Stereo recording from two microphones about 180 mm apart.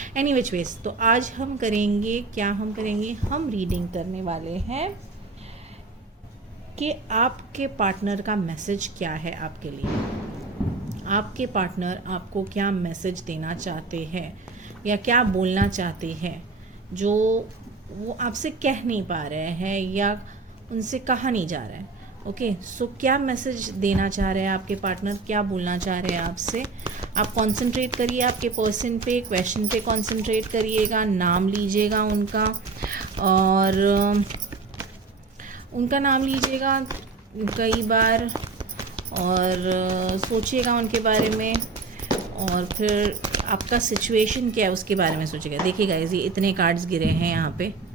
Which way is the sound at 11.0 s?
45° right (ahead or behind).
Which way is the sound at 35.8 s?
45° right (ahead or behind).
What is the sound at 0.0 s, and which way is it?
Speech, 45° right (ahead or behind).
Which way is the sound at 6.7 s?
40° right (ahead or behind).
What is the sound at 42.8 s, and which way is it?
A woman's voice, 45° right (ahead or behind).